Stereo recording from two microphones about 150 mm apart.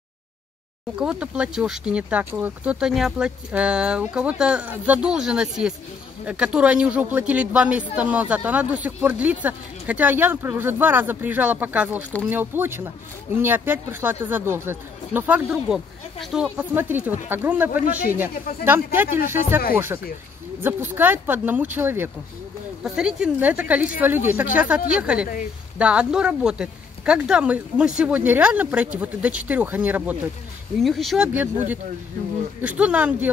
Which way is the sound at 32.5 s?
10° right (ahead or behind).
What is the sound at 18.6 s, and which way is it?
Speech, 15° right (ahead or behind).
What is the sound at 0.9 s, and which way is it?
Speech, 5° right (ahead or behind).